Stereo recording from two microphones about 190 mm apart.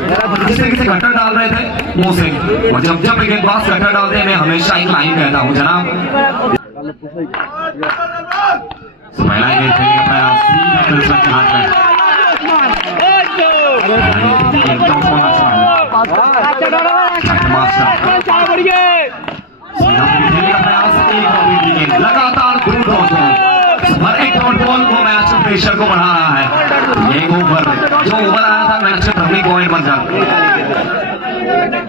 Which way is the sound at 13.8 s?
45° left (ahead or behind).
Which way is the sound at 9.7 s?
45° left (ahead or behind).